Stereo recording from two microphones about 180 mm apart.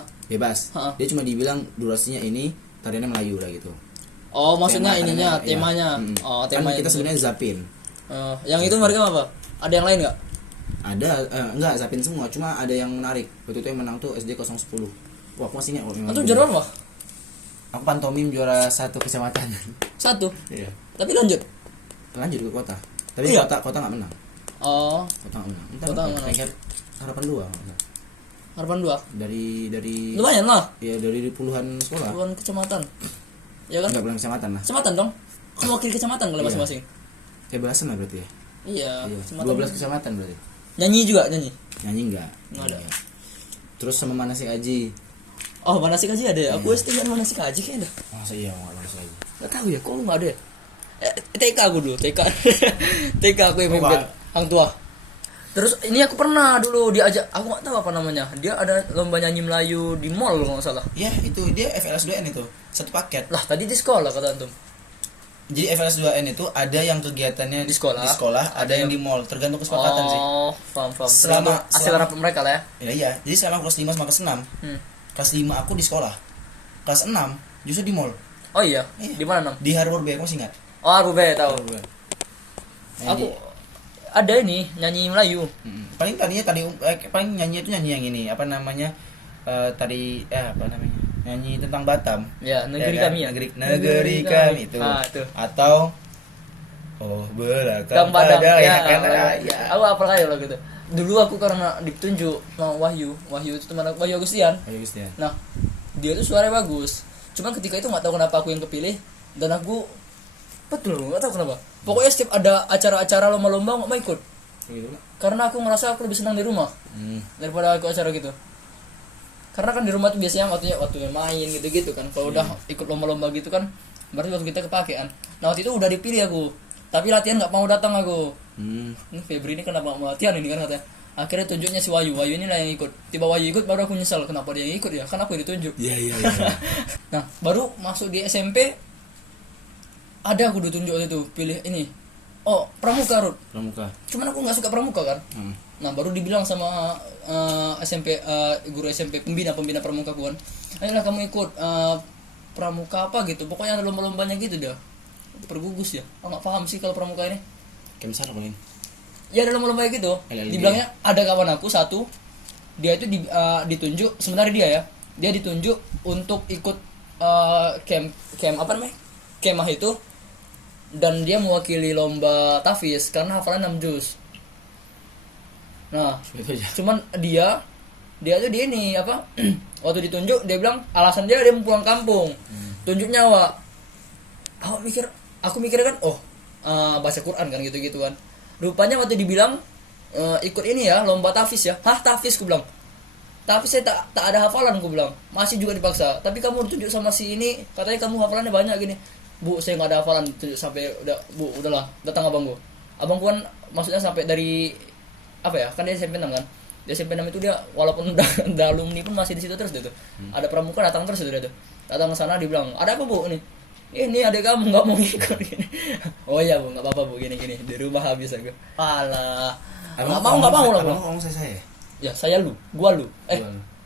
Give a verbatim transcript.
bebas. Ha. Dia cuma dibilang durasinya ini, tariannya Melayu lah gitu. Oh, maksudnya tema, ininya, tariannya, temanya. Ya. Hmm. Oh, temanya. Kan kita sebenarnya Zapin. Uh, yang itu mereka apa? Ada yang lain nggak? Ada, eh, enggak Zapin semua, cuma ada yang menarik. Waktu itu yang menang tuh S D nol sepuluh. Wah, aku masih ingat. Oh, itu juara apa? Aku pantomim juara satu kecamatan. Satu? Iya. Tapi lanjut? Lanjut ke kota. Tapi iya. kota kota nggak menang. Oh. Kota nggak menang. Entah, kota nggak menang. Harapan dua. Harapan dua. Dari dari. Lumayan lah. Iya, dari puluhan sekolah. Puluhan kecamatan. Ya kan? Enggak puluhan kecamatan lah. Kecamatan dong. Kamu wakil kecamatan kalau iya. masing-masing. Kayak belasan lah berarti ya. Iya. iya. dua belas kecamatan berarti. Nyanyi juga nyanyi. Nyanyi enggak? Enggak ada. Ya. Terus sama manasik haji. Oh, manasik haji ada ya? Aku S D kan manasik haji kayaknya dah. Masa iya enggak manasik haji? Enggak tahu ya, kok enggak ada ya? Eh, T K aku dulu, T K. T K aku yang mimpin hang tua. Terus ini aku pernah dulu diajak, aku enggak tahu apa namanya. Dia ada lomba nyanyi Melayu di mall kalau enggak salah. Iya, itu dia F L S dua N itu. Satu paket. Lah, tadi di sekolah kata antum. Jadi F L S dua N itu ada yang kegiatannya di sekolah, di sekolah ada, ada yang di mall, tergantung kesepakatan oh, sih. Oh, paham paham. Selama hasil rapat mereka lah ya. Iya iya. Jadi selama kelas lima sama kelas enam. Hmm. Kelas lima aku di sekolah. Kelas enam justru di mall. Oh iya. iya. Di mana, Nam? Di Harbor Bay, aku masih ingat. Oh, Harbor Bay tahu. Harbor Bay. Aku ada ini nyanyi Melayu. Hmm. Paling tadinya tadi eh, paling nyanyi itu nyanyi yang ini, apa namanya? Uh, tadi eh apa namanya? Nyanyi tentang Batam. Ya, negeri ya, kan? kami ya. Negeri, negeri, negeri kami itu. Ah, itu. Atau oh, belakang pada ya, kan ada. Ya. Aku apa kayak lagu itu. Dulu aku karena ditunjuk sama Wahyu. Wahyu itu teman aku, Wahyu Agustian. Wahyu Agustian. Nah, dia tuh suaranya bagus. Cuma ketika itu enggak tahu kenapa aku yang kepilih dan aku betul enggak tahu kenapa. Pokoknya setiap ada acara-acara lomba-lomba enggak mau ikut. Gitu. Karena aku ngerasa aku lebih senang di rumah. Hmm. Daripada aku acara gitu. Karena kan di rumah tuh biasanya waktunya waktunya main gitu-gitu kan. Kalau yeah. udah ikut lomba-lomba gitu kan berarti waktu kita kepake kan. Nah, waktu itu udah dipilih aku. Tapi latihan enggak mau datang aku. Hmm. Ini Febri ini kenapa mau latihan ini kan katanya. Akhirnya tunjuknya si Wahyu. Wahyu ini lah yang ikut. Tiba Wahyu ikut baru aku nyesal kenapa dia yang ikut ya. Kan aku yang ditunjuk. Iya iya iya. Nah, baru masuk di S M P ada aku ditunjuk waktu itu pilih ini. Oh, pramuka Rut. Pramuka. Cuman aku enggak suka pramuka kan. Hmm. Nah, baru dibilang sama uh, S M P uh, guru S M P pembina pembina pramuka kuan. Ayolah kamu ikut uh, pramuka apa gitu. Pokoknya ada lomba-lombanya gitu dah. Pergugus ya. Aku enggak paham sih kalau pramuka ini. Kayak misalnya paling. Ya ada lomba-lomba gitu. Dibilangnya ada kawan aku satu. Dia itu di, uh, ditunjuk sebenarnya dia ya. Dia ditunjuk untuk ikut uh, camp camp apa namanya? Kemah itu. Dan dia mewakili lomba tahfiz karena hafalan enam juz. Nah, cuman dia dia tuh dia ini apa? Waktu ditunjuk dia bilang alasan dia dia mau pulang kampung. Hmm. Tunjuknya awak. Awak mikir, aku mikir kan, oh, uh, baca Quran kan gitu-gitu kan. Rupanya waktu dibilang uh, ikut ini ya, lomba tahfiz ya. Hah, tahfiz aku bilang. Tapi saya tak tak ada hafalan aku bilang. Masih juga dipaksa. Tapi kamu ditunjuk sama si ini, katanya kamu hafalannya banyak gini. Bu, saya enggak ada hafalan ditunjuk sampai udah Bu, udahlah, datang abangku. Abangku kan maksudnya sampai dari apa ya? Kan dia S M P enam kan. Di S M P enam itu dia walaupun udah, udah alumni pun masih di situ terus dia tuh. Hmm. Ada pramuka datang terus itu dia tuh. Datang ke sana dibilang, "Ada apa, Bu?" Ini. Ini adik kamu enggak mau ikut gini. Oh iya, Bu, enggak apa-apa, Bu, gini-gini. Di rumah habis aku. Alah. Enggak mau, enggak mau lah, Bu. Ngomong saya saya. Ya, saya lu, gua lu. Eh,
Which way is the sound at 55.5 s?
20° right (ahead or behind).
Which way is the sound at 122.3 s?
40° right (ahead or behind).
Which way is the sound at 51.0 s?
40° right (ahead or behind).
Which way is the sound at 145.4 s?
40° right (ahead or behind).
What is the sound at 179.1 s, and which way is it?
Speech, 55° right (ahead or behind).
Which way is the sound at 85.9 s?
50° right (ahead or behind).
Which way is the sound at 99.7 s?
20° right (ahead or behind).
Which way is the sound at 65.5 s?
45° right (ahead or behind).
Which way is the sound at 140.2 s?
45° right (ahead or behind).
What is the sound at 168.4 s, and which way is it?
A woman's voice, 25° right (ahead or behind).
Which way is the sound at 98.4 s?
55° right (ahead or behind).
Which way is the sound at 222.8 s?
35° right (ahead or behind).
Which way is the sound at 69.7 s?
25° right (ahead or behind).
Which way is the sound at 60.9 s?
55° right (ahead or behind).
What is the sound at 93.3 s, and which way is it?
Speech, 50° right (ahead or behind).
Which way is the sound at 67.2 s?
45° right (ahead or behind).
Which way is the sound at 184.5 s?
60° right (ahead or behind).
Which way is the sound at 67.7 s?
20° right (ahead or behind).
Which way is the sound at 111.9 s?
40° right (ahead or behind).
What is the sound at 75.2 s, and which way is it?
Speech, 50° right (ahead or behind).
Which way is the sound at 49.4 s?
60° right (ahead or behind).